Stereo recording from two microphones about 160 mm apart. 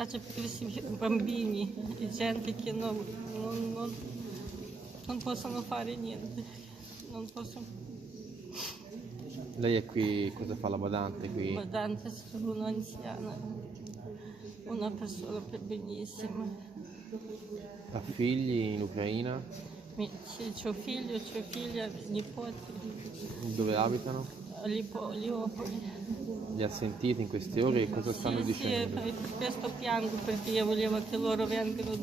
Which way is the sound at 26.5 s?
35° right (ahead or behind).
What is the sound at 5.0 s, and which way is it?
A woman's voice, centre (ahead or behind).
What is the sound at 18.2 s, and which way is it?
Speech, 35° right (ahead or behind).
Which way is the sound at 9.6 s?
35° right (ahead or behind).